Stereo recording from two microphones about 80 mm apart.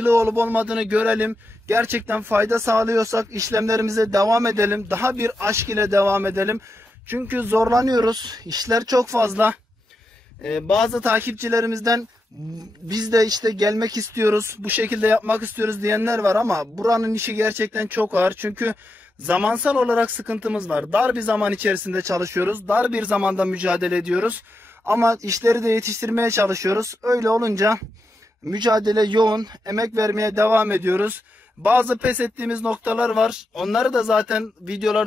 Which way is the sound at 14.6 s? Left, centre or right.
Right.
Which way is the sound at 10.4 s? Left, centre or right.
Centre.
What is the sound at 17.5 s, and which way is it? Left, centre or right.
Speech, right.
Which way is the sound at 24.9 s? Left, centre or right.
Right.